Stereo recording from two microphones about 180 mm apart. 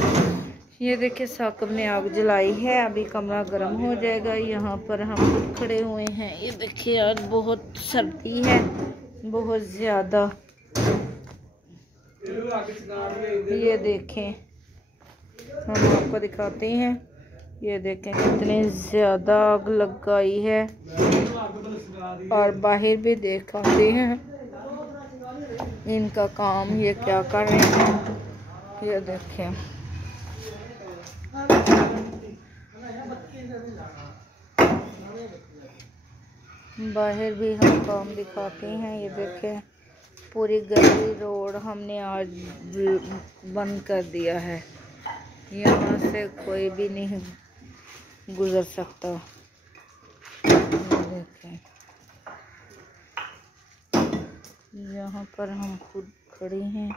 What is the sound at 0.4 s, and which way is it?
Speech, 5° left (ahead or behind).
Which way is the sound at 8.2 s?
15° left (ahead or behind).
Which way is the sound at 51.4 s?
10° left (ahead or behind).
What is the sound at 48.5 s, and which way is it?
Speech, 5° left (ahead or behind).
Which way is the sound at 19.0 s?
10° left (ahead or behind).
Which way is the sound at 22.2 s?
20° left (ahead or behind).